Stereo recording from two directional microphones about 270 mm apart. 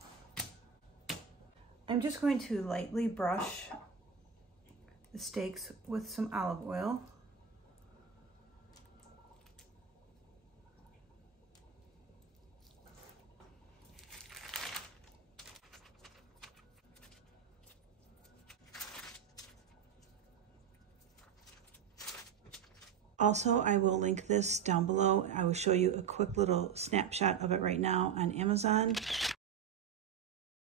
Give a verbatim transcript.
I'm just going to lightly brush the steaks with some olive oil. Also, I will link this down below. I will show you a quick little snapshot of it right now on Amazon.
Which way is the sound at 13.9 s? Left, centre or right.
Centre.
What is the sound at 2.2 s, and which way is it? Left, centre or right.
Speech, centre.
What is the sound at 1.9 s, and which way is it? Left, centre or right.
Speech, centre.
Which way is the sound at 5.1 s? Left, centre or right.
Centre.